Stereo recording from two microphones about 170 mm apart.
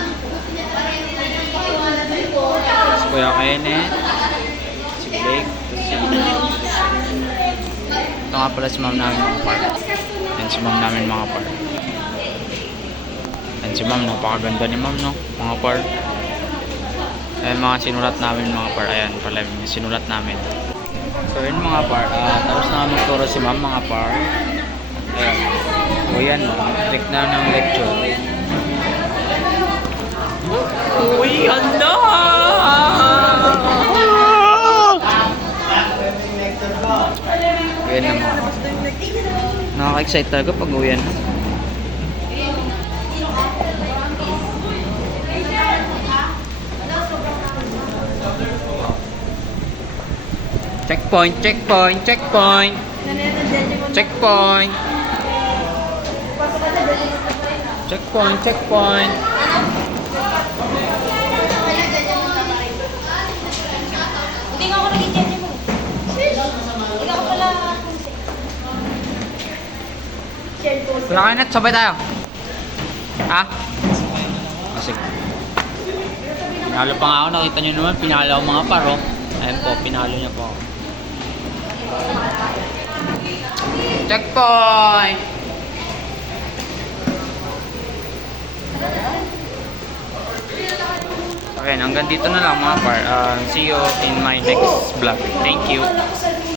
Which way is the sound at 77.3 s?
40° right (ahead or behind).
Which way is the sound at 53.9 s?
10° right (ahead or behind).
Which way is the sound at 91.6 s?
10° right (ahead or behind).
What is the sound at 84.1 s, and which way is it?
Speech, 5° left (ahead or behind).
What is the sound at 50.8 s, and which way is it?
Speech, centre (ahead or behind).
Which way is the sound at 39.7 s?
10° right (ahead or behind).